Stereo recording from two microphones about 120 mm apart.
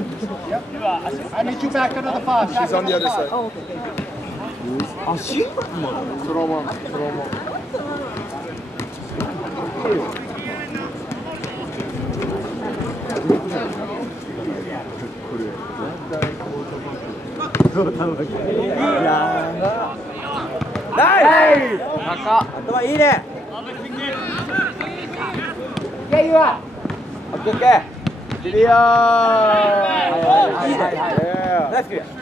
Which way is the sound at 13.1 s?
20° left (ahead or behind).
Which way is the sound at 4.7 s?
20° left (ahead or behind).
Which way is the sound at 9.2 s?
20° left (ahead or behind).